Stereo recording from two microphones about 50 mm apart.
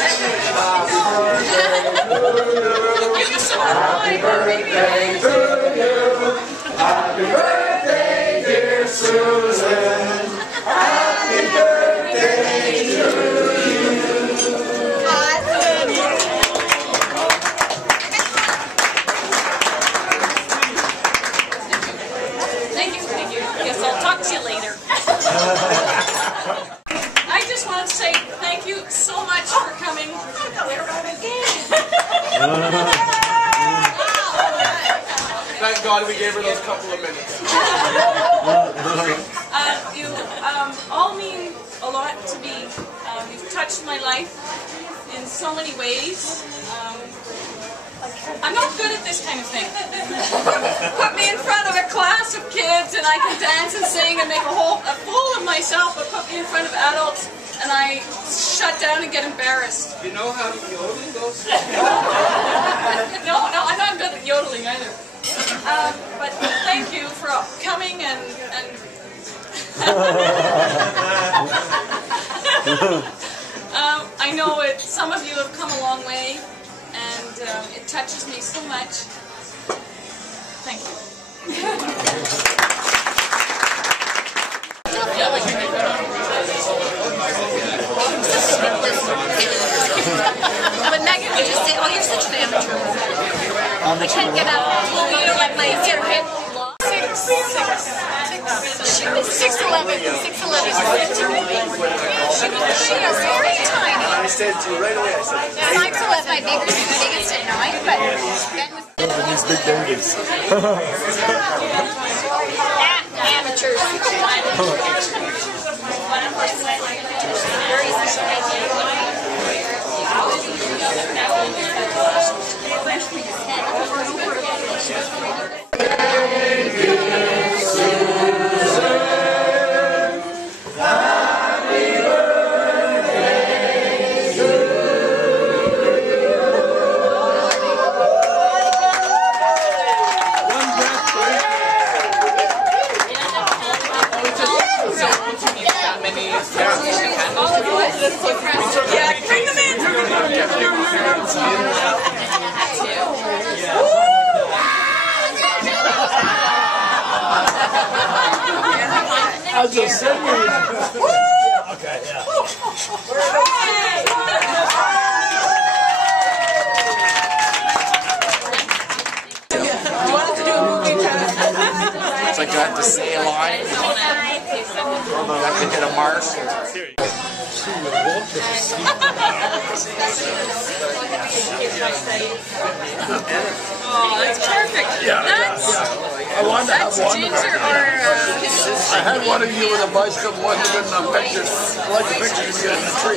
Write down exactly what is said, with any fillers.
Happy birthday to you. Happy birthday, dear Susan. Happy birthday to you. Thank you, thank you. Guess I'll talk to you later. I just want to say thank you so much for coming. I thought we were on a game. Thank God we gave her those couple of minutes. uh, you um, all mean a lot to me. Um, you've touched my life in so many ways. Um, I'm not good at this kind of thing. Put me in front of a class of kids and I can dance and sing and make a whole a fool of myself, but put me in front of adults and I shut down and get embarrassed. You know how yodeling goes? No, no, I'm not good at yodeling either. Um, but thank you for coming and, and um, I know it. Some of you have come a long way, and um, it touches me so much. Thank you. But Megan would just say, "Oh, you're such an amateur." I can't get out of the like my ear hit. Six, six, six, six eleven, six eleven. She was very tiny. I said to you right away. I said six eleven. My biggest, biggest at nine, but Ben was. These big babies. Amateurs. Yeah, bring them in! I just said we okay, yeah. Do you want us to do a movie test? If I got to say a line, I have to hit a mark. Oh, that's perfect. Yeah, that's, yeah. I wanted to have one. Ginger or uh, I had one of you with a bicycle, wasn't good enough pictures. I like the pictures you get in the tree.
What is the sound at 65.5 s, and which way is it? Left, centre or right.
A woman's voice, centre.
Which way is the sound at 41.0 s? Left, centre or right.
Centre.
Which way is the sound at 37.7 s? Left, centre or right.
Centre.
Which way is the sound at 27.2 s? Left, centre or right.
Centre.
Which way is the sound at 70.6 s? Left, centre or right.
Right.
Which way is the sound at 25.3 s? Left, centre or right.
Centre.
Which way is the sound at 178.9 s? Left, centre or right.
Centre.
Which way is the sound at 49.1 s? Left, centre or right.
Centre.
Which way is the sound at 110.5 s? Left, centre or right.
Right.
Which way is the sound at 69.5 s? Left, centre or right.
Centre.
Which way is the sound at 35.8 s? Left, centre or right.
Centre.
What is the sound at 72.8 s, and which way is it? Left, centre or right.
A woman's voice, centre.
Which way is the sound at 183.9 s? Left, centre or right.
Centre.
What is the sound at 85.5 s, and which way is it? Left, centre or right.
Speech, centre.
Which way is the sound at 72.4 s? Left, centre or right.
Centre.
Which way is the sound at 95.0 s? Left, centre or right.
Centre.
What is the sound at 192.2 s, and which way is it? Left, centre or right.
Speech, centre.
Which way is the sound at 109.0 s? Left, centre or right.
Right.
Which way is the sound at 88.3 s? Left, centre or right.
Centre.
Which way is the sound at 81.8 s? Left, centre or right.
Right.